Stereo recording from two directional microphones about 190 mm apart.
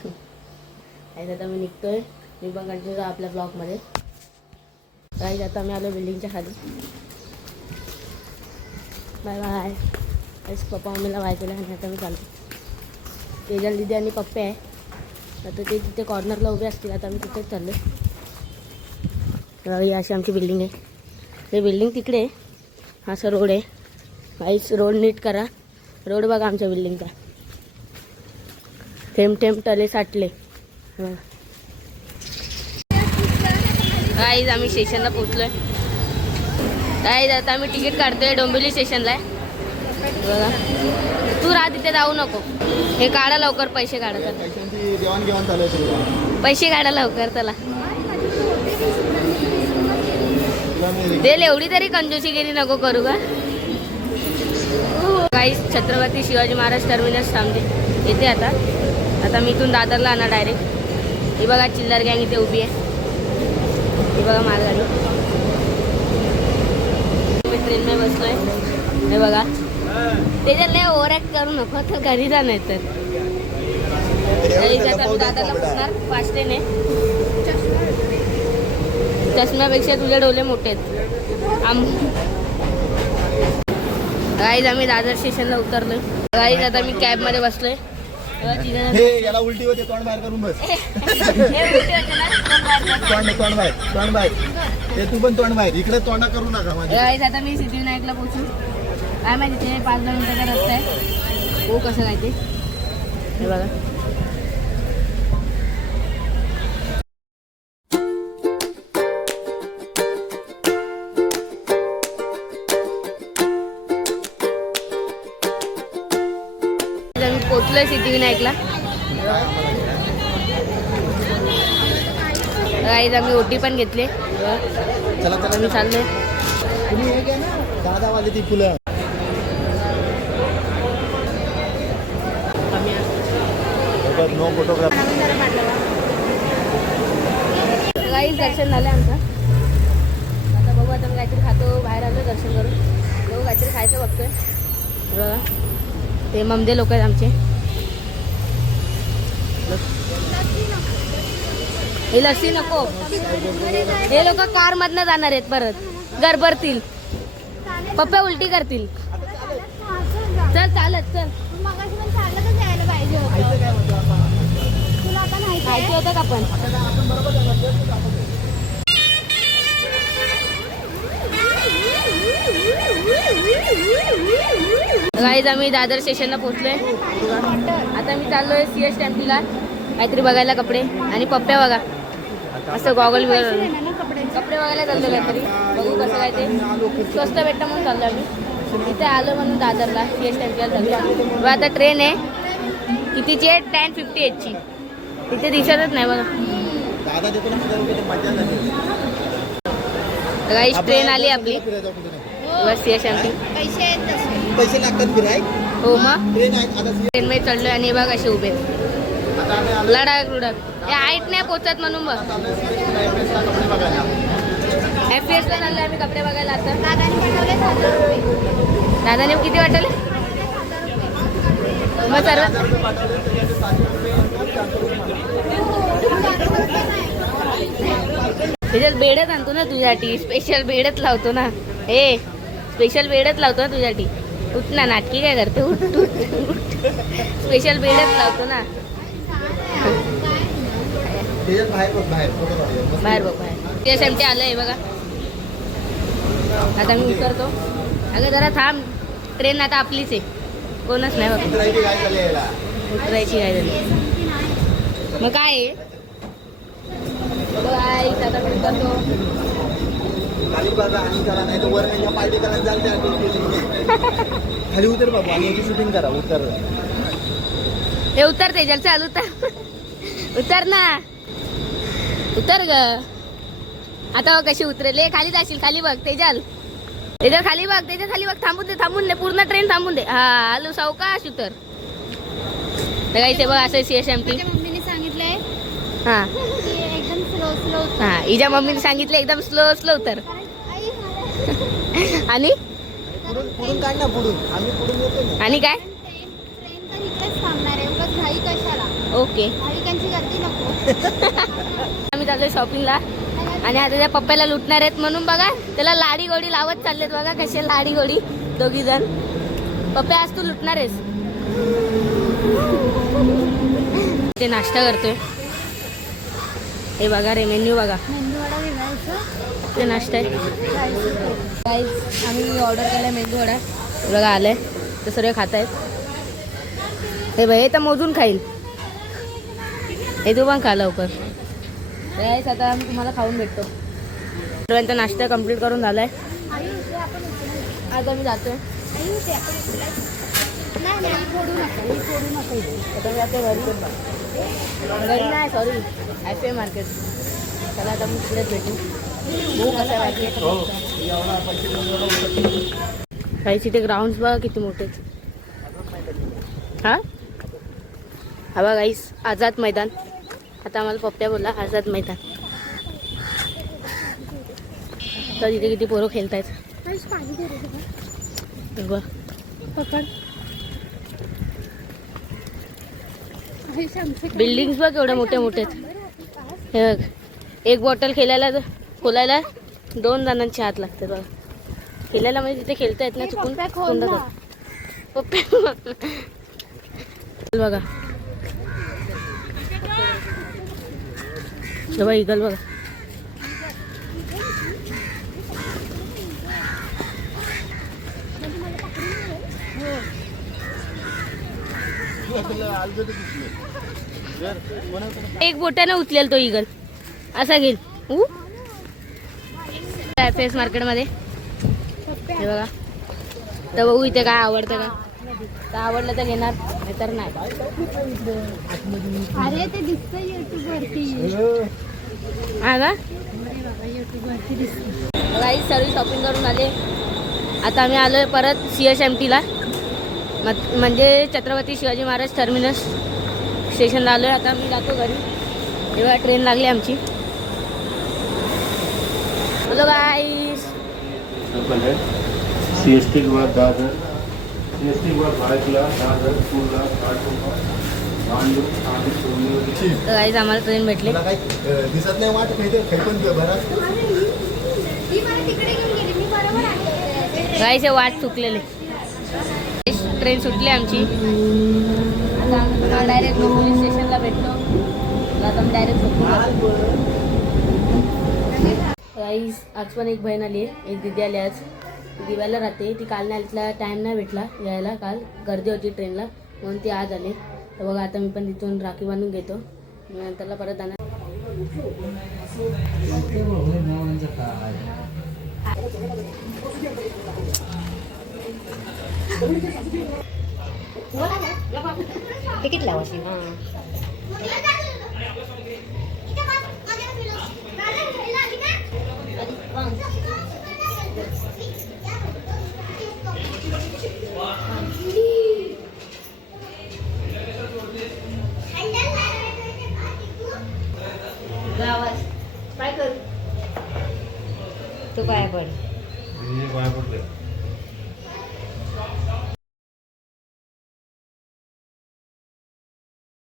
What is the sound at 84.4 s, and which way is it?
Speech, centre (ahead or behind).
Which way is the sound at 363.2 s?
25° left (ahead or behind).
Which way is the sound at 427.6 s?
Centre (ahead or behind).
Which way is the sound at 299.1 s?
15° left (ahead or behind).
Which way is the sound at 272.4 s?
25° right (ahead or behind).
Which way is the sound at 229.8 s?
10° right (ahead or behind).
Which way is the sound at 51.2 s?
5° right (ahead or behind).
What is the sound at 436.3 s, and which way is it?
A woman's voice, 10° left (ahead or behind).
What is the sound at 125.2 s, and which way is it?
Speech, 25° right (ahead or behind).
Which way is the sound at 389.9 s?
50° left (ahead or behind).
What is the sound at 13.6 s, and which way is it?
Speech, 5° left (ahead or behind).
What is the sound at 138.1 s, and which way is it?
Speech, centre (ahead or behind).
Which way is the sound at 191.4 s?
Centre (ahead or behind).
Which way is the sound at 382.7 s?
Centre (ahead or behind).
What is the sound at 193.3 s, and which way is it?
A woman's voice, 20° right (ahead or behind).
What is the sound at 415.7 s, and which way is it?
Speech, 5° right (ahead or behind).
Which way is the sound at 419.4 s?
30° left (ahead or behind).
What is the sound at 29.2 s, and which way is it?
A woman's voice, 10° right (ahead or behind).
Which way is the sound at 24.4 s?
25° right (ahead or behind).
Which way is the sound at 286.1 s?
15° right (ahead or behind).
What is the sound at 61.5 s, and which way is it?
A woman's voice, 10° left (ahead or behind).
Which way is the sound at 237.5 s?
Centre (ahead or behind).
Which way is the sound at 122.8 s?
5° left (ahead or behind).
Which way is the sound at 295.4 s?
Centre (ahead or behind).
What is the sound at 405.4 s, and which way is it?
Speech, centre (ahead or behind).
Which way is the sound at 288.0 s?
5° right (ahead or behind).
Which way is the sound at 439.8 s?
15° left (ahead or behind).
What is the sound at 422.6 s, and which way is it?
Speech, 10° right (ahead or behind).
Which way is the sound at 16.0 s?
5° left (ahead or behind).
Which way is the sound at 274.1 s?
25° right (ahead or behind).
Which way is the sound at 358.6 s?
5° left (ahead or behind).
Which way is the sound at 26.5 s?
20° right (ahead or behind).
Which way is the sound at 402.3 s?
25° left (ahead or behind).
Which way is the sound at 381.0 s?
10° left (ahead or behind).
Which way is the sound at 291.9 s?
15° right (ahead or behind).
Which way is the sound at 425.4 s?
5° left (ahead or behind).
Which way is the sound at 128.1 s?
45° left (ahead or behind).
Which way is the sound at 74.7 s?
35° right (ahead or behind).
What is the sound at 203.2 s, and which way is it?
Speech, 40° left (ahead or behind).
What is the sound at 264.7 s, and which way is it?
A man's voice, 55° left (ahead or behind).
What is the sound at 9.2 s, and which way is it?
Speech, 5° left (ahead or behind).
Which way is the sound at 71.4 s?
25° left (ahead or behind).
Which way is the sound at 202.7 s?
5° right (ahead or behind).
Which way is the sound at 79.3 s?
20° left (ahead or behind).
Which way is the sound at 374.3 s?
5° left (ahead or behind).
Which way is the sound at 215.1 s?
40° right (ahead or behind).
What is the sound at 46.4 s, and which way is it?
A woman's voice, centre (ahead or behind).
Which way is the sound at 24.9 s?
Centre (ahead or behind).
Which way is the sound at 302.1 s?
10° left (ahead or behind).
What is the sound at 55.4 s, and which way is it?
A woman's voice, 5° left (ahead or behind).